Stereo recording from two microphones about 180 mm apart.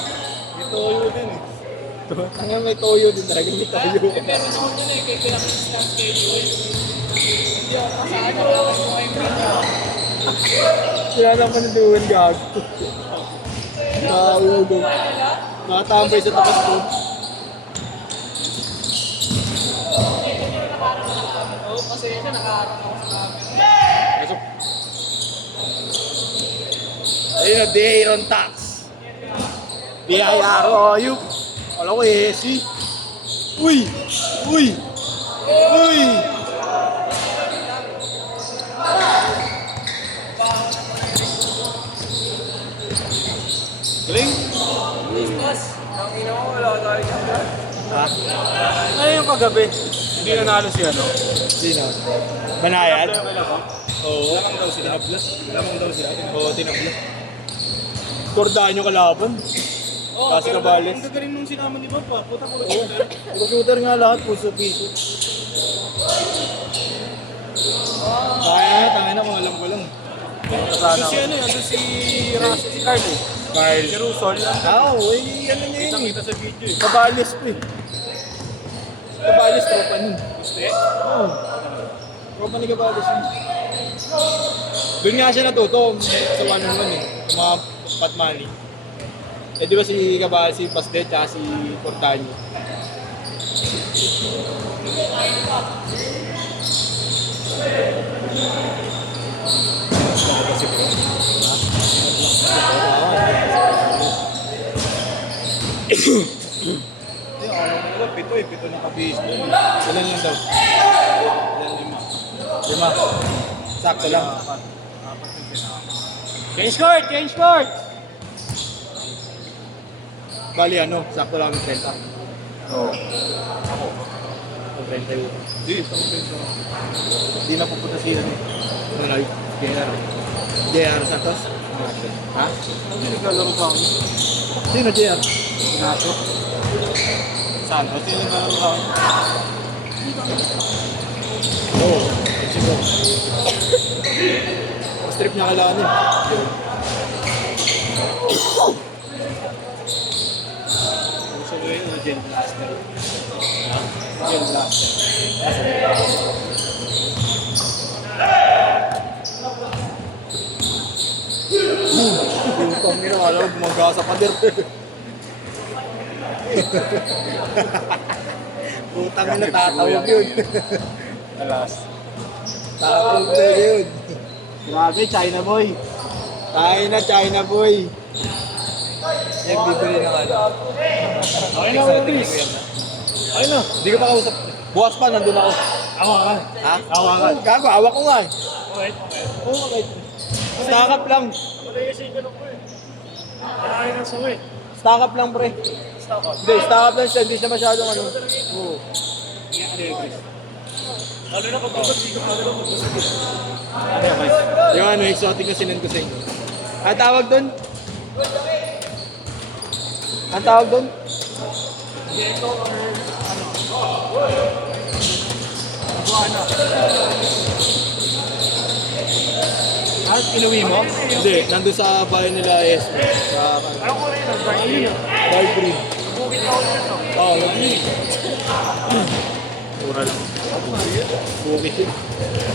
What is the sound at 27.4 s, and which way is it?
Speech, 55° right (ahead or behind).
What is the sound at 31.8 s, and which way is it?
Speech, 20° left (ahead or behind).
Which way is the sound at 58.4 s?
40° left (ahead or behind).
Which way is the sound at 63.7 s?
30° left (ahead or behind).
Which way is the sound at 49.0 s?
10° right (ahead or behind).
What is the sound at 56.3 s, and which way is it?
Speech, 45° left (ahead or behind).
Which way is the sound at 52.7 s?
40° right (ahead or behind).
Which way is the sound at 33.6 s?
35° left (ahead or behind).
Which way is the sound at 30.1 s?
25° right (ahead or behind).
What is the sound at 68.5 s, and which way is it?
Speech, 50° left (ahead or behind).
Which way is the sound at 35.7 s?
45° left (ahead or behind).